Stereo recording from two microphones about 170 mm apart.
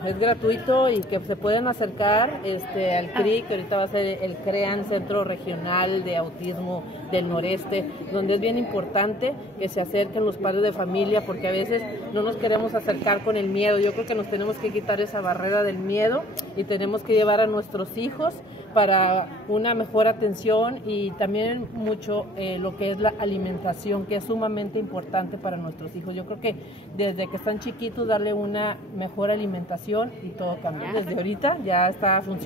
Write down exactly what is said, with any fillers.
Es gratuito y que se pueden acercar este, al C R I, que ahorita va a ser el CREAN, Centro Regional de Autismo del Noreste, donde es bien importante que se acerquen los padres de familia, porque a veces no nos queremos acercar con el miedo. Yo creo que nos tenemos que quitar esa barrera del miedo y tenemos que llevar a nuestros hijos para una mejor atención y también mucho eh, lo que es la alimentación, que es sumamente importante para nuestros hijos. Yo creo que desde que están chiquitos darle una mejor alimentación y todo cambia. Desde ahorita ya está funcionando.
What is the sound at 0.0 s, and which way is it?
Speech, 30° left (ahead or behind).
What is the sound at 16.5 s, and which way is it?
Speech, 30° left (ahead or behind).